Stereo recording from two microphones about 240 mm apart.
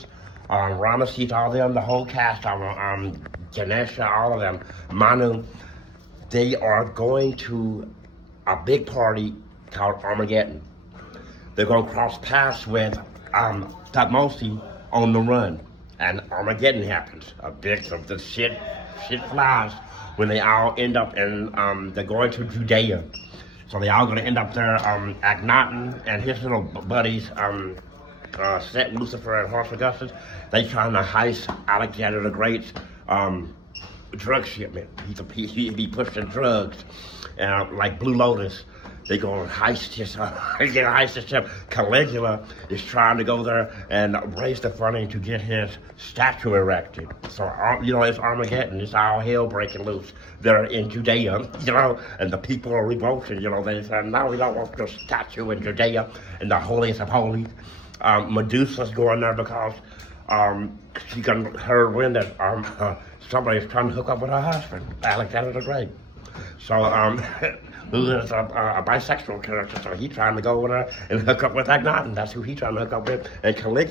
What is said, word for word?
um, Ramasit, all them, the whole cast of them, um, Ganesha, all of them, Manu, they are going to a big party called Armageddon. They're going to cross paths with um, Thutmose on the run, and Armageddon happens. A big of the shit, shit flies when they all end up in, um, they're going to Judea. So they all going to end up there, um, Akhenaten and his little buddies, um, uh, Set, Lucifer, and Horus Augustus, they trying to heist Alexander the Great's um, drug shipment. He, he, he be pushing drugs, and uh, like Blue Lotus. They go and heist his, uh, get heist his ship. Caligula is trying to go there and raise the funding to get his statue erected. So, you know, it's Armageddon. It's all hell breaking loose there in Judea, you know, and the people are revolting, you know. They say, no, we don't want your statue in Judea, in the holiest of holies. Um, Medusa's going there because um, she can, her win that um, uh, somebody's trying to hook up with her husband, Alexander the Great. So, um... who is a, a, a bisexual character, so he's trying to go over there and hook up with Akhenaten. That's who he's trying to hook up with. And Caligula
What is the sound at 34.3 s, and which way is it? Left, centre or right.
Speech, centre.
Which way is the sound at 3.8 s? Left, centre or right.
Centre.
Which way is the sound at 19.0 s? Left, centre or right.
Centre.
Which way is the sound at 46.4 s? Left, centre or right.
Right.